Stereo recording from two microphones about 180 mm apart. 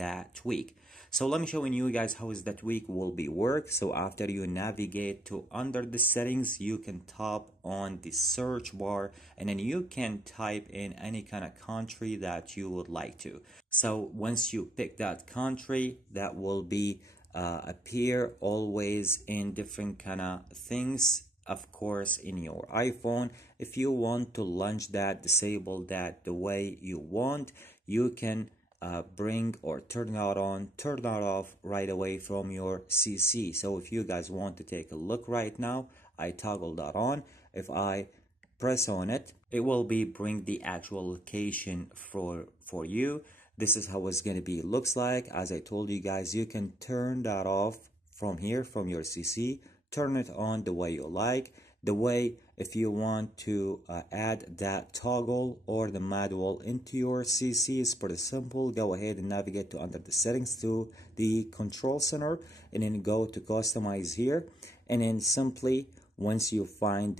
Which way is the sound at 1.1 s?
Centre (ahead or behind).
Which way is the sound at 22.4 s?
15° left (ahead or behind).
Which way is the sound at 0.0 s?
5° left (ahead or behind).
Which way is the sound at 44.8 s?
15° left (ahead or behind).